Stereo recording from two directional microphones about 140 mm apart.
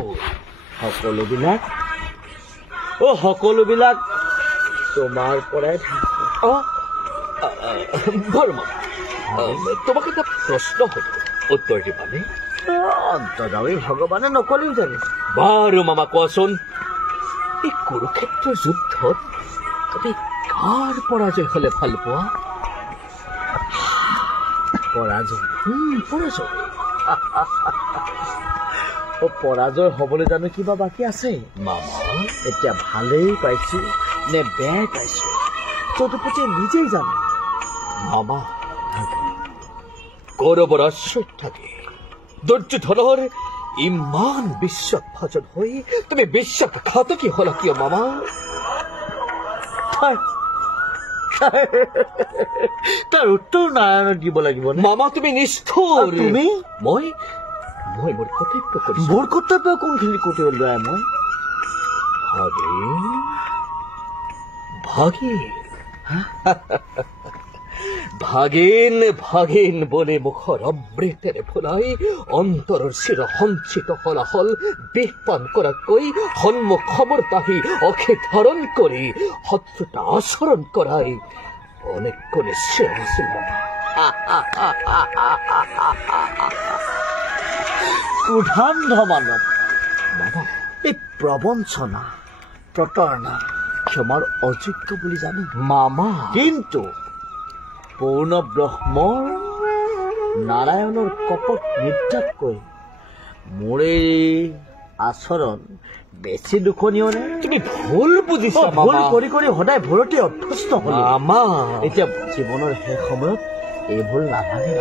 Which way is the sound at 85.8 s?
50° right (ahead or behind).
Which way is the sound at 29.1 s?
15° left (ahead or behind).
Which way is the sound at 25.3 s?
5° left (ahead or behind).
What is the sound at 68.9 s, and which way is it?
Speech, 45° right (ahead or behind).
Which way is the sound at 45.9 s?
45° right (ahead or behind).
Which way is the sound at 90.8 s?
45° right (ahead or behind).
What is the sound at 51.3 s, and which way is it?
Speech, 40° right (ahead or behind).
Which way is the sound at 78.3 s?
50° right (ahead or behind).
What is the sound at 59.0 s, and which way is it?
Speech, 35° right (ahead or behind).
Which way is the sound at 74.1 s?
5° right (ahead or behind).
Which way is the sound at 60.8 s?
10° left (ahead or behind).